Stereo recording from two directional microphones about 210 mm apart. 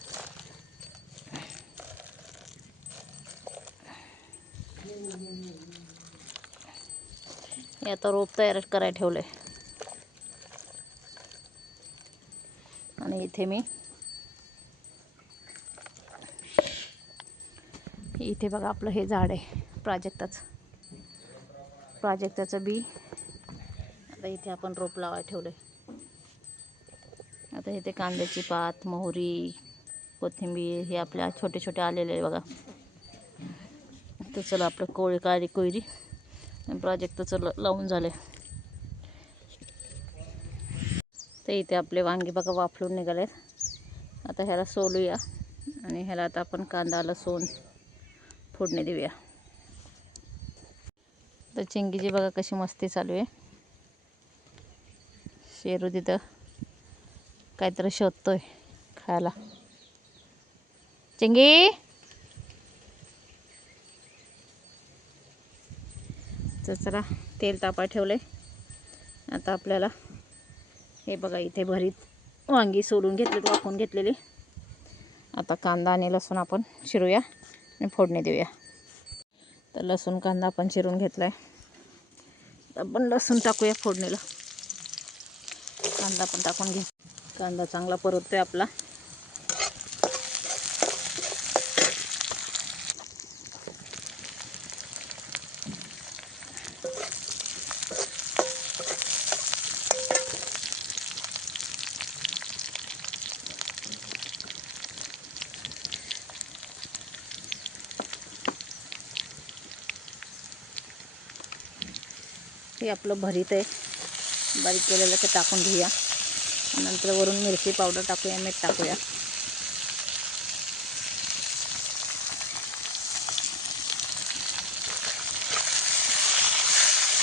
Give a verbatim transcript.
या तर रोप तयार करायला ठेवले आणि इथे मी इथे बघा आपलं हे झाड आहे प्राजक्ताचं प्राजक्ताचं बी आता इथे आपण रोप लावायला ठेवले. आता इथे कांद्याची पात, मोहरी, कोथिंबीर हे आपल्या छोटे छोटे आलेले आहे बघा. तर चला आपलं कोळी काळी कोयरी प्रोजेक्टचं लावून झाले. तर इथे आपले वांगी बघा वाफलून निघालेत. आता ह्याला सोलूया आणि ह्याला आता आपण कांदा लसूण फोडणी देऊया. तर चिंगीची बघा कशी मस्ती चालू आहे. शेरू तिथं काहीतरी शोधतोय खायला. चिंगी तर चला तेल तापा ठेवले. आता आपल्याला हे बघा इथे भरीत वांगी सोलून घेतलेत वाफवून घेतलेली. आता कांदा आणि लसूण आपण चिरूया आणि फोडणी देऊया. तर लसूण कांदा आपण चिरून घेतला आहे. आपण लसूण टाकूया फोडणीला. कांदा पण टाकून घे. कांदा चांगला परततोय आपला. हे आपलं भरीत आहे बारीक केलेलं ते टाकून घेऊया. नंतर वरून मिरची पावडर टाकूया, मीठ टाकूया.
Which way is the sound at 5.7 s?
5° right (ahead or behind).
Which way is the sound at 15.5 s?
10° right (ahead or behind).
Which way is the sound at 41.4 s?
5° left (ahead or behind).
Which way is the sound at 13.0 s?
10° right (ahead or behind).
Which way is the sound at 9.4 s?
5° right (ahead or behind).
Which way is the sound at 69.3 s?
10° left (ahead or behind).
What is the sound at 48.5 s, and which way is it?
Speech, 5° left (ahead or behind).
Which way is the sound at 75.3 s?
20° left (ahead or behind).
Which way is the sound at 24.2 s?
10° right (ahead or behind).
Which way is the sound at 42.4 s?
10° left (ahead or behind).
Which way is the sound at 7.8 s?
Centre (ahead or behind).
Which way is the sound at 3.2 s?
10° right (ahead or behind).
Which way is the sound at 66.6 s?
10° left (ahead or behind).